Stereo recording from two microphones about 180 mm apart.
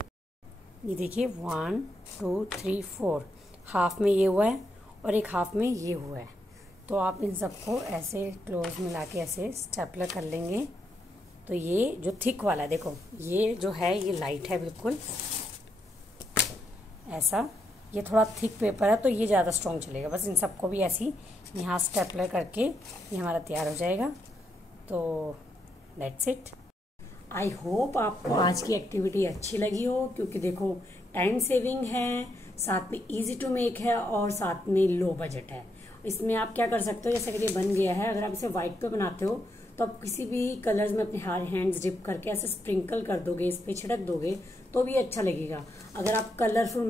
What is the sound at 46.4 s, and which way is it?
Speech, 15° left (ahead or behind).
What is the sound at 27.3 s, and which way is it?
Speech, 15° left (ahead or behind).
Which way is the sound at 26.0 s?
10° right (ahead or behind).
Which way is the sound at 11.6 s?
10° right (ahead or behind).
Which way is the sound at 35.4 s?
10° left (ahead or behind).